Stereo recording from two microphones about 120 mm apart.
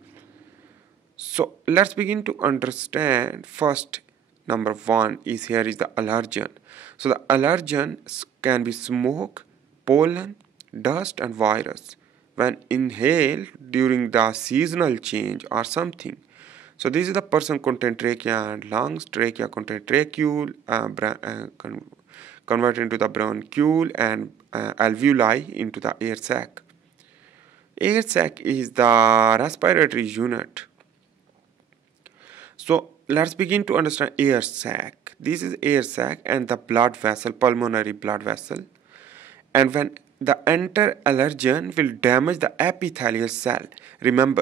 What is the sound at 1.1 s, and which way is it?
Speech, 10° right (ahead or behind).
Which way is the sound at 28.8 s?
30° right (ahead or behind).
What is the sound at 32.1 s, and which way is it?
Speech, 10° right (ahead or behind).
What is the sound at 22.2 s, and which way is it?
Speech, 10° right (ahead or behind).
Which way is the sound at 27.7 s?
10° right (ahead or behind).